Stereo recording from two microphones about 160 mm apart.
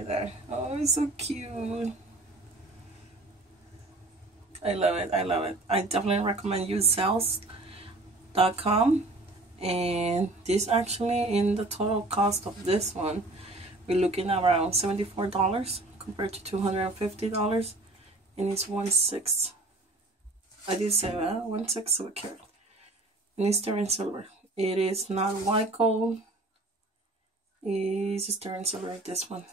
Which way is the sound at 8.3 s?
35° right (ahead or behind).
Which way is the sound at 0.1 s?
40° right (ahead or behind).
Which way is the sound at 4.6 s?
40° right (ahead or behind).